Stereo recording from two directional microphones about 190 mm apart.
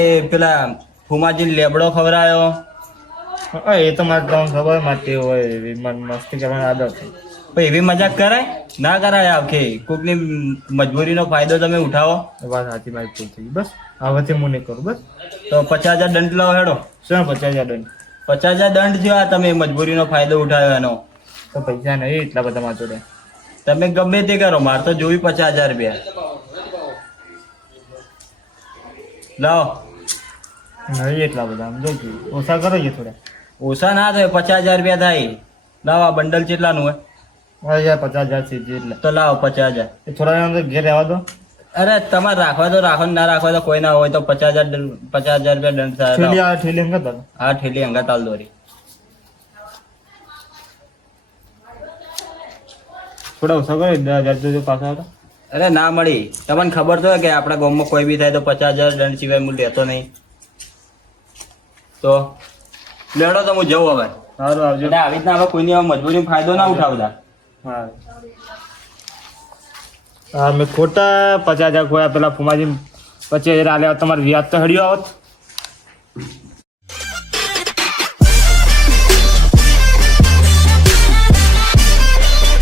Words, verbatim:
પેલા ફુમાજીને લેબડો ખવડાયો. એ તો મારે તમને ખબર માટે હોય એવી મસ્તી કરવાની આદત છે. પણ એવી મજાક કરાય ના કરાય? આખે કોકની મજબૂરીનો ફાયદો તમે ઉઠાવો. વાત સાચી, મારી ભૂલ થઈ. બસ હવેથી હું નહીં કરું. બસ તો પચાસ હજાર દંડ લાવો હેડો. શું પચાસ હજાર દંડ? પચાસ હજાર દંડ થયો. તમે મજબૂરીનો ફાયદો ઉઠાવ્યો એનો. તો પૈસા નહીં એટલા બધા માર જોડે. તમે ગમે તે કરો, મારે તો જોવી પચાસ હજાર રૂપિયા. લાવો. નહીં એટલા બધા આમ જો ઓછા કરો છે થોડા. ઓછા ના થાય, પચાસ હજાર રૂપિયા થાય. લાવો. આ બંડલ કેટલાનું હોય? યાર પચાસ હજાર સીધી એટલે. તો લાવો પચાસ હજાર. થોડા અંદર ઘેર રહેવા દો. અરે તમારે રાખવા તો રાખો, ના રાખવા તો કોઈ ના હોય. તો પચાસ હજાર પચાસ હજાર રૂપિયા દંડ થાય. ઠેલી અંગત? હા ઠેલી અંગત હાલ દોરી. થોડા ઓછા કરો. દસ હજાર તો પાછા આવતા. અરે ના મળી. તમને ખબર તો કે આપણા ગામમાં કોઈ બી થાય તો પચાસ હજાર દંડ સિવાય હું લેતો નહીં. તો લેડો તો હું જવું હવે. સારું આવજો. આવી રીતના હવે કોઈની મજબૂરી ફાયદો ના ઉઠાવતા. હા હા મેં ખોટા પચાસ હજાર ખોયા. પેલા ફુમાજી પચીસ હજાર આલ્યા. તમારે વ્યાજ તો હળ્યો આવત.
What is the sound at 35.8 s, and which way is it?
A man's voice, 10° left (ahead or behind).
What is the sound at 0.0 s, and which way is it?
A man's voice, 50° left (ahead or behind).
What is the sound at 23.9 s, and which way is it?
A man's voice, 10° left (ahead or behind).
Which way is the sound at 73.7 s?
30° left (ahead or behind).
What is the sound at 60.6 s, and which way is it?
Mouse, 45° left (ahead or behind).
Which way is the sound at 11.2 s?
10° left (ahead or behind).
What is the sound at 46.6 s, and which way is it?
Speech, 35° left (ahead or behind).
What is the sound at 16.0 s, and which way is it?
Speech, 10° left (ahead or behind).